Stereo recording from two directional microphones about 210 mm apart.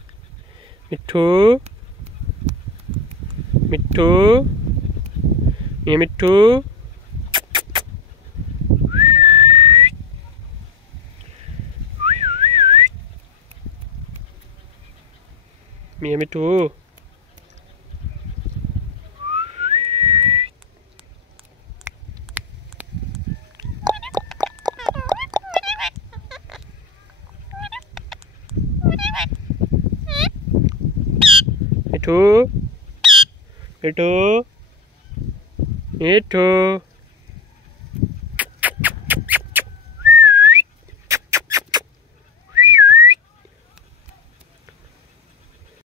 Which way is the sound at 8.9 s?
25° right (ahead or behind).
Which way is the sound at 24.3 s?
Centre (ahead or behind).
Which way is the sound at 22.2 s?
5° right (ahead or behind).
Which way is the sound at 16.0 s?
35° right (ahead or behind).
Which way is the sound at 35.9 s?
20° right (ahead or behind).